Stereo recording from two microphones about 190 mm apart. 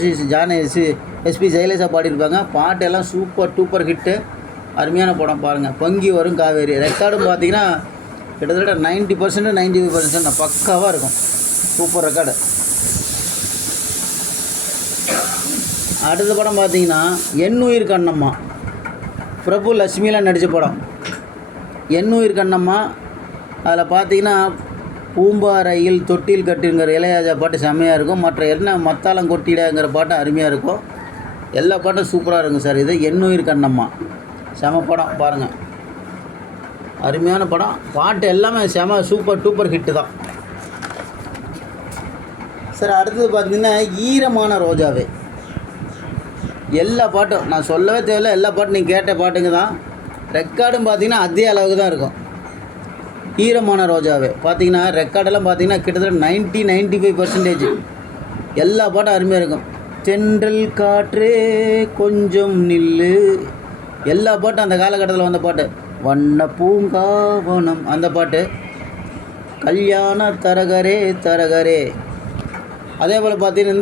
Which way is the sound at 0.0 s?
55° right (ahead or behind).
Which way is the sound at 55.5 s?
55° right (ahead or behind).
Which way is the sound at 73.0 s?
50° right (ahead or behind).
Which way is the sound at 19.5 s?
50° right (ahead or behind).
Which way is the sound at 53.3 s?
55° right (ahead or behind).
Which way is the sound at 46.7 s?
55° right (ahead or behind).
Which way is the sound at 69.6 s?
55° right (ahead or behind).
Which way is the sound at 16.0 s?
55° right (ahead or behind).